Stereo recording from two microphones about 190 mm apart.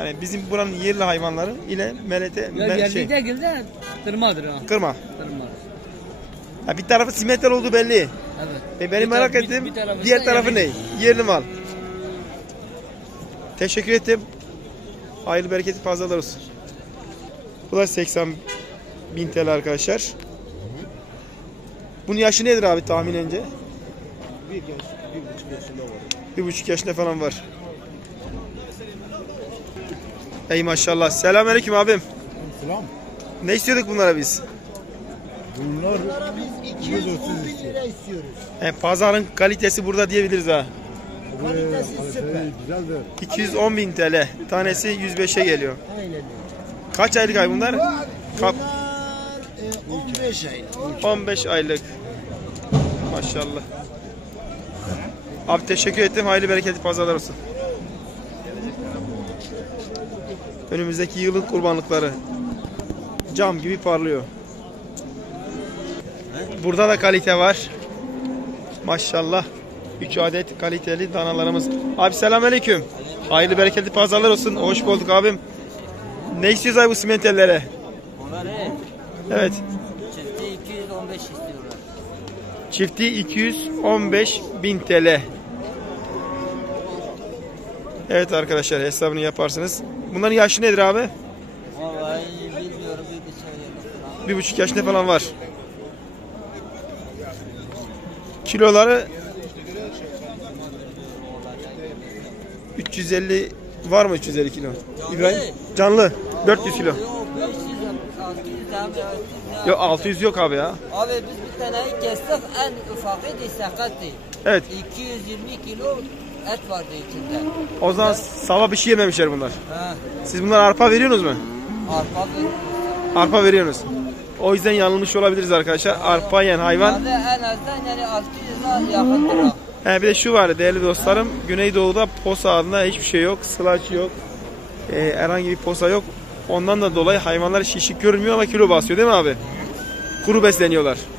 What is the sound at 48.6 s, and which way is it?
Music, 70° right (ahead or behind).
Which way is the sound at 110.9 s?
20° right (ahead or behind).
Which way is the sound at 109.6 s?
10° right (ahead or behind).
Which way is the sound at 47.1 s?
10° right (ahead or behind).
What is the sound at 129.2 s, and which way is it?
Speech, 10° left (ahead or behind).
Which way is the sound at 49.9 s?
70° right (ahead or behind).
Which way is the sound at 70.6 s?
20° right (ahead or behind).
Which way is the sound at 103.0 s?
Centre (ahead or behind).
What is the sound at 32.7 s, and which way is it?
Speech, 50° left (ahead or behind).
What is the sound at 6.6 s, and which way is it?
A man's voice, 15° right (ahead or behind).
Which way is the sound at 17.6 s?
5° right (ahead or behind).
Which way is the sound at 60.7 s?
15° left (ahead or behind).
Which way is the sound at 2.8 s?
70° right (ahead or behind).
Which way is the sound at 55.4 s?
10° right (ahead or behind).